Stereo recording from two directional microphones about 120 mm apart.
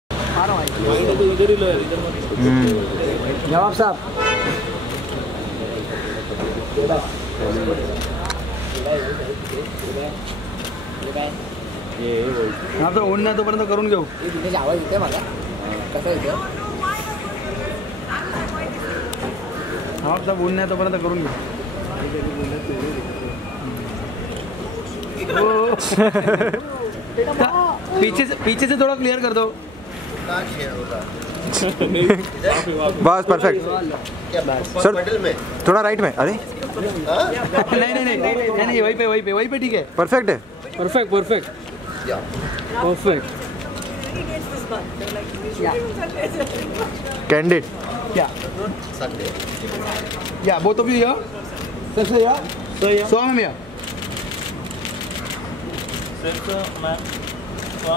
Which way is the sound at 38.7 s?
40° left (ahead or behind).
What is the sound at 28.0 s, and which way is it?
A man's voice, 40° left (ahead or behind).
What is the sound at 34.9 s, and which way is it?
A man's voice, 5° left (ahead or behind).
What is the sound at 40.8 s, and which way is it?
Speech, 55° right (ahead or behind).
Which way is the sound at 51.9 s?
45° right (ahead or behind).